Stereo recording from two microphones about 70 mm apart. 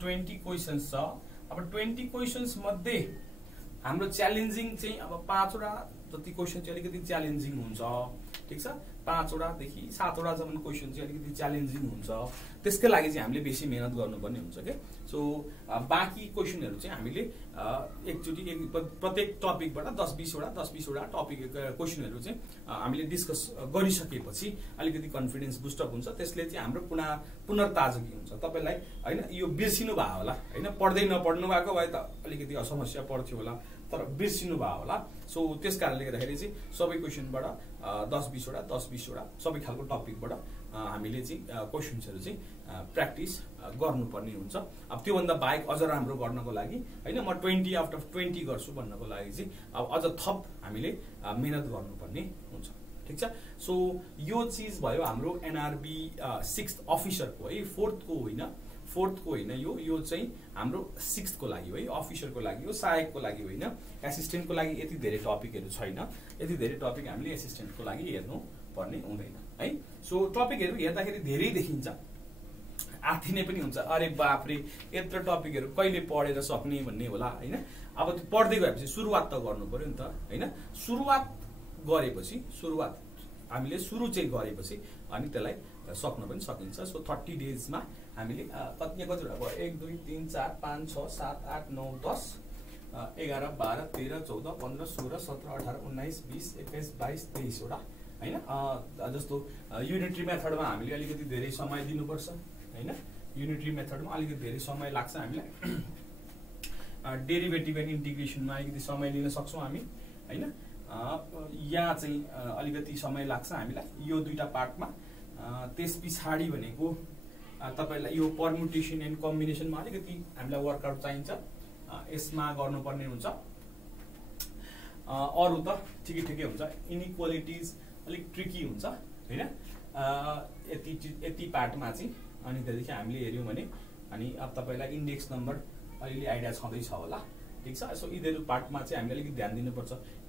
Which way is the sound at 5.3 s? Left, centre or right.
Left.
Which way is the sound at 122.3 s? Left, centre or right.
Centre.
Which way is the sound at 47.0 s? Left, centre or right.
Centre.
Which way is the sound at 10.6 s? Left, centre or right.
Centre.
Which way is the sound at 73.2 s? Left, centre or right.
Centre.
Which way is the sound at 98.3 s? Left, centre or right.
Centre.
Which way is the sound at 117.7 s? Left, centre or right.
Centre.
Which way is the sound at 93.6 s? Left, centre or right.
Centre.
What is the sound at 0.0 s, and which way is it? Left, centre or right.
A man's voice, centre.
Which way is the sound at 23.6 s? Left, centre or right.
Centre.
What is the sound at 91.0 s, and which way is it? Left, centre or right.
A man's voice, centre.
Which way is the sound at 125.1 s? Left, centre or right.
Centre.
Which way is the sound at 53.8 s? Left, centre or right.
Centre.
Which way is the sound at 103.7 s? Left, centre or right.
Centre.